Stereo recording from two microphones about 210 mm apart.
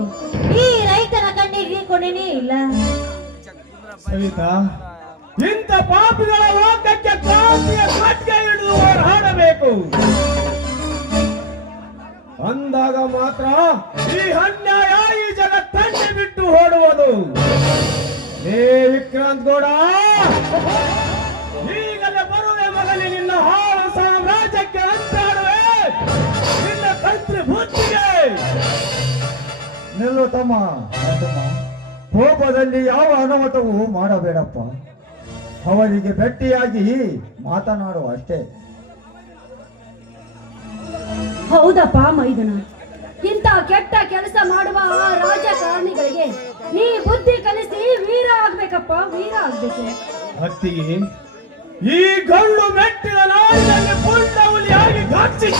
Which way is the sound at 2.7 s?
20° left (ahead or behind).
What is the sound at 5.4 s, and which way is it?
A man's voice, 45° right (ahead or behind).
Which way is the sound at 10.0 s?
20° left (ahead or behind).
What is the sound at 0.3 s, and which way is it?
Music, 20° right (ahead or behind).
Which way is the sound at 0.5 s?
45° right (ahead or behind).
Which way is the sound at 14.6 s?
45° right (ahead or behind).